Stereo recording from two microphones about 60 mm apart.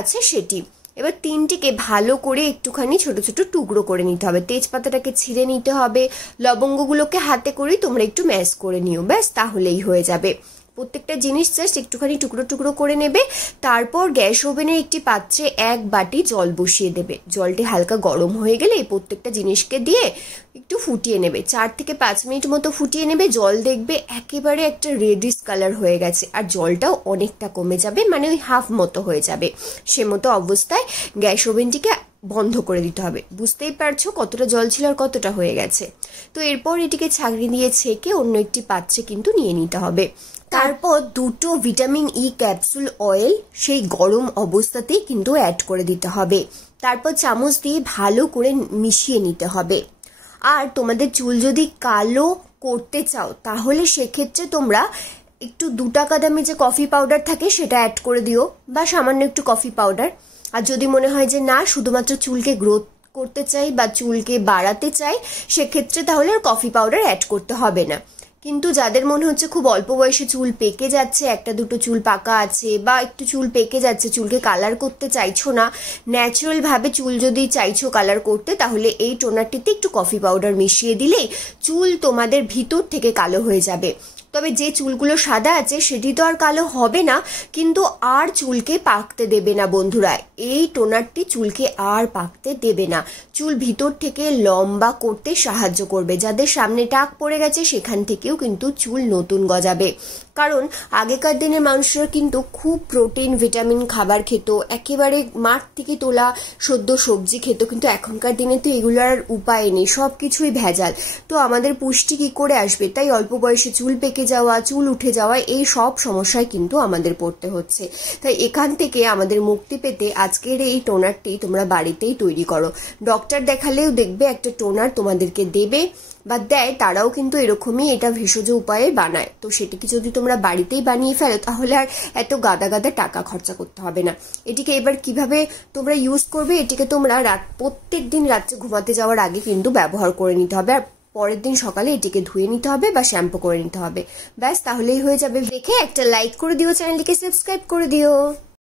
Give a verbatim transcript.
আছে সেটি। এবার তিনটিকে ভালো করে একটুখানি ছোট ছোট টুকরো করে নিতে হবে, তেজপাতাটাকে ছিঁড়ে নিতে হবে, লবঙ্গগুলোকে হাতে করেই তোমরা একটু ম্যাশ করে নিও, ব্যাস তাহলেই হয়ে যাবে। প্রত্যেকটা জিনিস জাস্ট একটুখানি টুকরো টুকরো করে নেবে। তারপর গ্যাস ওভেনে একটি পাত্রে এক বাটি জল বসিয়ে দেবে। জলটি হালকা গরম হয়ে গেলে এই প্রত্যেকটা জিনিসকে দিয়ে একটু ফুটিয়ে নেবে, চার থেকে পাঁচ মিনিট মতো ফুটিয়ে নেবে। জল দেখবে একেবারে একটা রেডিশ কালার হয়ে গেছে আর জলটাও অনেকটা কমে যাবে, মানে ওই হাফ মতো হয়ে যাবে। সে মতো অবস্থায় গ্যাস ওভেনটিকে বন্ধ করে দিতে হবে। বুঝতেই পারছো কতটা জল ছিল আর কতটা হয়ে গেছে। তো এরপর এটিকে ছাঁকনি দিয়ে ছেঁকে অন্য একটি পাত্রে কিন্তু নিয়ে নিতে হবে। তারপর দুটো ভিটামিন ই ক্যাপসুল অয়েল সেই গরম অবস্থাতেই কিন্তু অ্যাড করে দিতে হবে। তারপর চামচ দিয়ে ভালো করে মিশিয়ে নিতে হবে। আর তোমাদের চুল যদি কালো করতে চাও তাহলে সেক্ষেত্রে তোমরা একটু দু টাকা দামে যে কফি পাউডার থাকে সেটা অ্যাড করে দিও, বা সামান্য একটু কফি পাউডার। আর যদি মনে হয় যে না শুধুমাত্র চুলকে গ্রোথ করতে চাই বা চুলকে বাড়াতে চাই সেক্ষেত্রে তাহলে আর কফি পাউডার অ্যাড করতে হবে না। কিন্তু যাদের মনে হচ্ছে খুব অল্প বয়সে চুল পেকে যাচ্ছে, একটা দুটো চুল পাকা আছে বা একটু চুল পেকে যাচ্ছে, চুলকে কালার করতে চাইছো না, ন্যাচারাল ভাবে চুল যদি চাইছো কালার করতে, তাহলে এই টোনারটিতে একটু কফি পাউডার মিশিয়ে দিলেই চুল তোমাদের ভিতর থেকে কালো হয়ে যাবে। তবে যে চুলগুলো সাদা আছে সেটি তো আর কালো হবে না, কিন্তু আর চুলকে পাকতে দেবে না বন্ধুরা। এই টোনারটি চুলকে আর পাকতে দেবে না, চুল ভিতর থেকে লম্বা করতে সাহায্য করবে। যাদের সামনে টাক পড়ে গেছে সেখান থেকেও কিন্তু চুল নতুন গজাবে। কারণ আগেকার দিনের মানুষরা কিন্তু খুব প্রোটিন ভিটামিন খাবার খেত, একেবারে মাঠ থেকে তোলা সদ্য সবজি খেত, কিন্তু এখনকার দিনে তো এগুলোর উপায় নেই, সব কিছুই ভেজাল। তো আমাদের পুষ্টি কি করে আসবে? তাই অল্প বয়সে চুল পেকে যাওয়া, চুল উঠে যাওয়া, এই সব সমস্যায় কিন্তু আমাদের পড়তে হচ্ছে। তাই এখান থেকে আমাদের মুক্তি পেতে আজকের এই টোনারটি তোমরা বাড়িতেই তৈরি করো। ডক্টর দেখালেও দেখবে একটা টোনার তোমাদেরকে দেবে বা দেয়, তারাও কিন্তু এরকমই এটা ভেষজ উপায়ে বানায়। তো সেটিকে যদি তোমরা বাড়িতেই বানিয়ে ফেলো তাহলে আর এত গাদা গাদা টাকা খরচা করতে হবে না। এটিকে এবার কিভাবে তোমরা ইউজ করবে, এটিকে তোমরা রাত প্রত্যেক দিন রাত্রে ঘুমাতে যাওয়ার আগে কিন্তু ব্যবহার করে নিতে হবে, আর পরের দিন সকালে এটিকে ধুয়ে নিতে হবে বা শ্যাম্পু করে নিতে হবে। ব্যাস তাহলেই হয়ে যাবে। দেখে একটা লাইক করে দিও, চ্যানেলটিকে সাবস্ক্রাইব করে দিও।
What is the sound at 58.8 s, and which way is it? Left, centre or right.
Speech, left.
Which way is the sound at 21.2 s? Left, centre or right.
Left.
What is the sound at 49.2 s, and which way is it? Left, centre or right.
A woman's voice, left.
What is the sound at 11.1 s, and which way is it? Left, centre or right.
Speech, left.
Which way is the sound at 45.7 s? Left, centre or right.
Left.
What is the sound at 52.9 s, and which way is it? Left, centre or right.
Speech, left.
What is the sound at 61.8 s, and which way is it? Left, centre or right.
A woman's voice, left.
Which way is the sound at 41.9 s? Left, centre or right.
Left.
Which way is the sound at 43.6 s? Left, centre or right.
Left.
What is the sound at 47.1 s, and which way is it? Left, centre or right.
A woman's voice, left.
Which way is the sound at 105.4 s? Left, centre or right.
Left.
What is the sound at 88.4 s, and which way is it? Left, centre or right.
A woman's voice, left.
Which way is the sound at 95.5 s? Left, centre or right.
Left.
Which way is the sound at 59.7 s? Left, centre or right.
Left.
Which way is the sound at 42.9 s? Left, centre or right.
Left.